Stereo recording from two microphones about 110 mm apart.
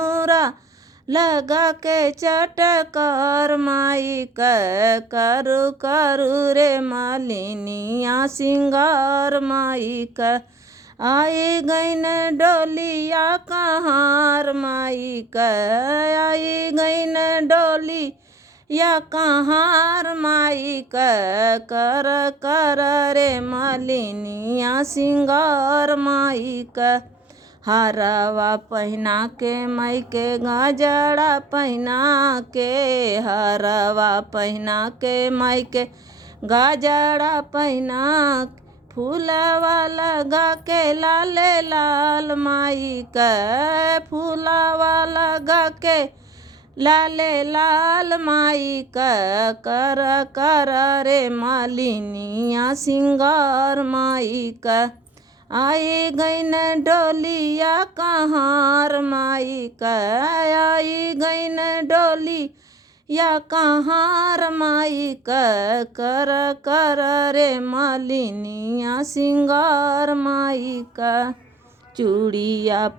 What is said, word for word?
लगा के चटकर माई क करू करू रे मालिनिया सिंगार माई क आई गईन डोलिया कहार माई क आई गईन डोली या कहार माई क कर कर रे मालिनिया सिंगार माई क हरवा पहना के माई के गजरा पहना के हरवा पहना के माई के गजरा पहना फूलवा लगा के लाल लाल माई का फूलवा लगा के लाल लाल माई का कर कर रे मालिनिया सिंगार माई का आई गईन डोलिया कहार माई का आई गईन डोली या कहार माई का कर कर रे मालिनिया सिंगार माई का चूड़िया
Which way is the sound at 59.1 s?
25° right (ahead or behind).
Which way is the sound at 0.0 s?
25° right (ahead or behind).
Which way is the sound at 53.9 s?
30° right (ahead or behind).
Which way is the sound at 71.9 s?
40° right (ahead or behind).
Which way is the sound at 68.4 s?
25° right (ahead or behind).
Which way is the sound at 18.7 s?
30° right (ahead or behind).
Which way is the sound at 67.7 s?
30° right (ahead or behind).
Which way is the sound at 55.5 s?
35° right (ahead or behind).